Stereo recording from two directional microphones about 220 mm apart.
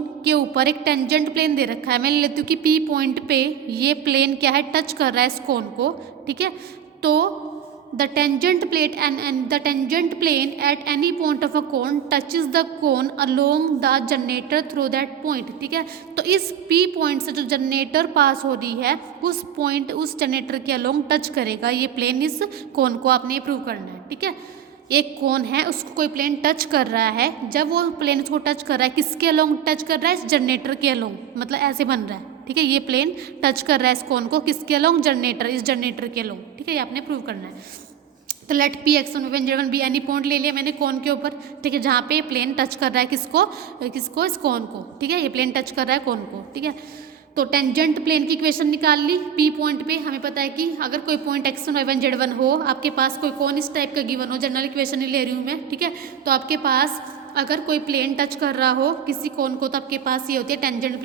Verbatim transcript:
के ऊपर एक टेंजेंट प्लेन दे रखा है, मैं ले लेती हूँ कि पी पॉइंट पे ये प्लेन क्या है, टच कर रहा है इस कोन को, ठीक है। तो the tangent plate and the tangent plane at any point of a cone touches the cone along the generator through that point, ठीक है। तो इस पी पॉइंट से जो जनरेटर पास हो रही है उस पॉइंट उस जनरेटर के अलोंग टच करेगा ये प्लेन इस कोन को, आपने प्रूव करना है, ठीक है। एक कोन है उसको कोई प्लेन टच कर रहा है, जब वो प्लेन उसको टच कर रहा है किसके अलोंग टच कर रहा है, इस जनरेटर के अलोंग, मतलब ऐसे बन रहा है, ठीक है। ये प्लेन टच कर रहा है इस कोन को किसके अलोंग, जनरेटर, इस जनरेटर के अलोंग, ठीक है। ये आपने प्रूव करना है। तो late P x one one Z one be any point ले लिया मैंने कोन के ऊपर, ठीक है, जहाँ पे प्लेन टच कर रहा है किसको किसको इस कोन को, ठीक है। ये प्लेन टच कर रहा है कोन को, ठीक है। तो टेंजेंट प्लेन की इक्वेशन निकाल ली पी पॉइंट पे। हमें पता है कि अगर कोई point x one Y one Z one हो, आपके पास कोई कोन इस टाइप का गिवन हो, जनरल इक्वेशन नहीं ले रही हूँ मैं, ठीक है। तो आपके पास अगर कोई प्लेन टच कर रहा हो किसी कोन को तो आपके पास ये होती है टेंजेंट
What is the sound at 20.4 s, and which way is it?
A woman's voice, 45° right (ahead or behind).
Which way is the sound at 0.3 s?
45° right (ahead or behind).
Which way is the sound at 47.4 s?
40° right (ahead or behind).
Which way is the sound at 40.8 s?
45° right (ahead or behind).